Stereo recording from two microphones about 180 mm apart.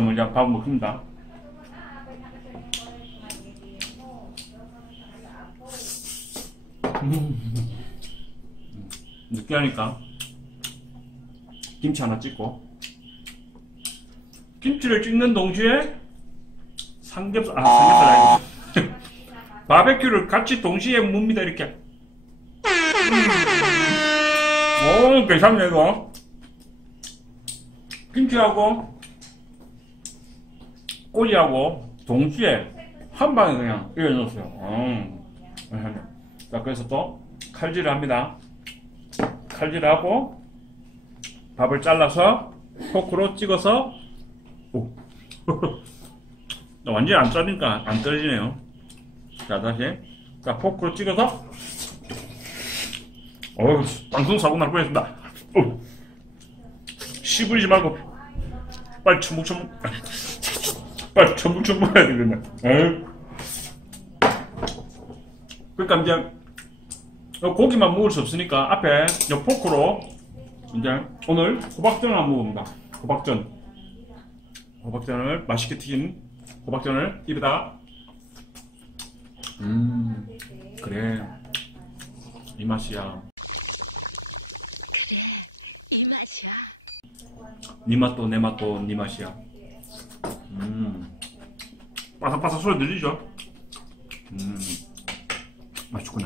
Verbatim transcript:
그냥 밥 먹습니다. 음. 느끼하니까 김치 하나 찍고, 김치를 찍는 동시에 삼겹살, 아 삼겹살 아니고 바베큐를 같이 동시에 뭅니다. 이렇게. 오, 괜찮네 이거. 김치하고 꼬리하고 동시에 한 방에 그냥 이래 넣었어요. 음. 자, 그래서 또 칼질을 합니다. 칼질을 하고 밥을 잘라서 포크로 찍어서, 오. 완전히 안 자르니까 안 떨어지네요. 자, 다시. 자, 포크로 찍어서, 어우, 방송 사고 날 뻔했습니다. 씨부리지 말고 빨리 첨묵첨묵 빨리 첨묵첨묵 해야 되겠네. 에이. 그러니까 이제 고기만 먹을 수 없으니까 앞에 이 포크로 이제 오늘 호박전을 한번 먹어봅니다. 호박전. 호박전을 맛있게 튀긴 호박전을 입에다가, 음 그래 이 맛이야. 니 맛도 내 맛도 니 맛이야. 음 바삭바삭 소리 들리죠? 음 맛있구나.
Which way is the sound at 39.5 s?
5° right (ahead or behind).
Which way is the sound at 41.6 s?
10° right (ahead or behind).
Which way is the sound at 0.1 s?
Centre (ahead or behind).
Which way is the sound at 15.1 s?
10° left (ahead or behind).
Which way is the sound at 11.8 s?
20° right (ahead or behind).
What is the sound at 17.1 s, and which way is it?
Speech, centre (ahead or behind).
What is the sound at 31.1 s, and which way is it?
A man's voice, centre (ahead or behind).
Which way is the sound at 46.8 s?
Centre (ahead or behind).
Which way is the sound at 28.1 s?
5° left (ahead or behind).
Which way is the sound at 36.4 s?
Centre (ahead or behind).